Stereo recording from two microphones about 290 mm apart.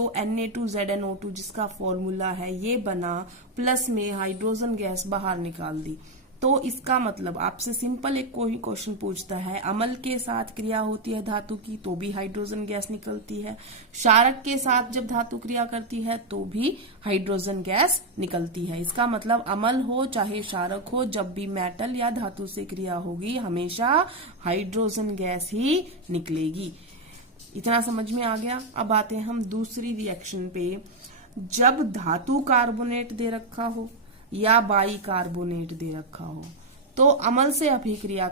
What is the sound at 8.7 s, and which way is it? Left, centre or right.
Speech, right.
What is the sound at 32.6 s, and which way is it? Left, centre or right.
A woman's voice, right.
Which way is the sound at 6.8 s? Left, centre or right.
Right.